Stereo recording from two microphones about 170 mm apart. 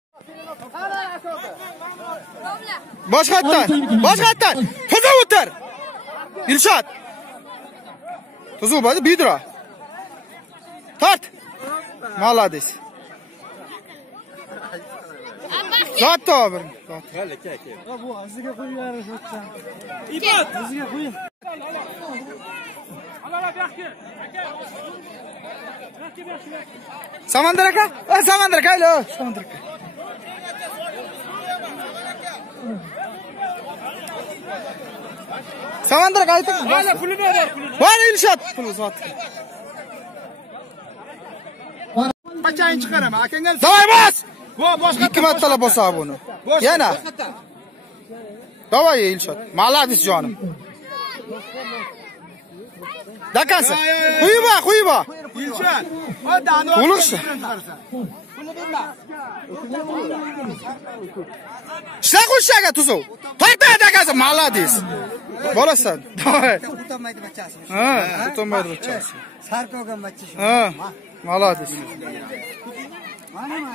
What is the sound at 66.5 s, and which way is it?
Speech, 90° right.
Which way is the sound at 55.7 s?
90° right.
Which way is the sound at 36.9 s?
75° right (ahead or behind).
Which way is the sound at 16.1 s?
10° right (ahead or behind).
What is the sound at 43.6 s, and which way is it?
Speech, 10° right (ahead or behind).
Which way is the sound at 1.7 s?
35° left (ahead or behind).